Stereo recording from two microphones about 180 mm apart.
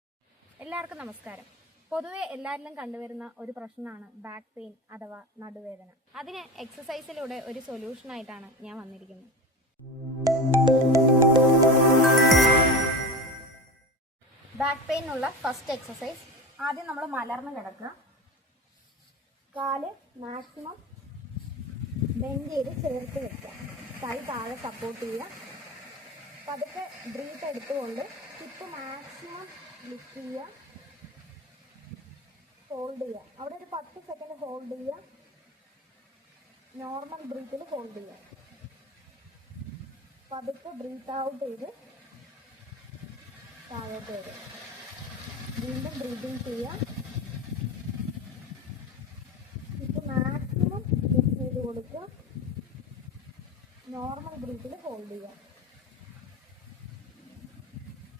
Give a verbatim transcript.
എല്ലാവർക്കും നമസ്കാരം. പൊതുവെ എല്ലാവരിലും കണ്ടുവരുന്ന ഒരു പ്രശ്നമാണ് ബാക്ക് പെയിൻ അഥവാ നടുവേദന. അതിന് എക്സസൈസിലൂടെ ഒരു സൊല്യൂഷനായിട്ടാണ് ഞാൻ വന്നിരിക്കുന്നത്. ബാക്ക് പെയിനുള്ള ഫസ്റ്റ് എക്സസൈസ്, ആദ്യം നമ്മൾ മലർന്ന് കിടക്കുക, കാല് മാക്സിമം ബെൻഡ് ചെയ്ത് ചേർത്ത് വെക്കുക, കൈ താഴെ സപ്പോർട്ട് ചെയ്യുക, പതുക്കെ ബ്രീത്ത് എടുത്തുകൊണ്ട് ഹിപ്പ് മാക്സിമം ലിഫ്റ്റ് ചെയ്യുക, ഹോൾഡ് ചെയ്യുക. അവിടെ ഒരു പത്ത് സെക്കൻഡ് ഹോൾഡ് ചെയ്യുക, നോർമൽ ബ്രീത്തിൽ ഹോൾഡ് ചെയ്യുക, പതുക്കെ ബ്രീത്ത് ഔട്ട് ചെയ്ത് താഴോട്ട് വരിക, വീണ്ടും ബ്രീത്തിങ് ചെയ്യുക, ഹിപ്പ് മാക്സിമം ലിഫ്റ്റ് ചെയ്ത് കൊടുക്കുക, നോർമൽ ബ്രീത്തിൽ ഹോൾഡ് ചെയ്യുക,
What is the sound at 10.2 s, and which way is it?
Music, 15° right (ahead or behind).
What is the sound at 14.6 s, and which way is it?
A woman's voice, 5° right (ahead or behind).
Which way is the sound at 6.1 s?
Centre (ahead or behind).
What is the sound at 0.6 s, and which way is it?
A woman's voice, 10° right (ahead or behind).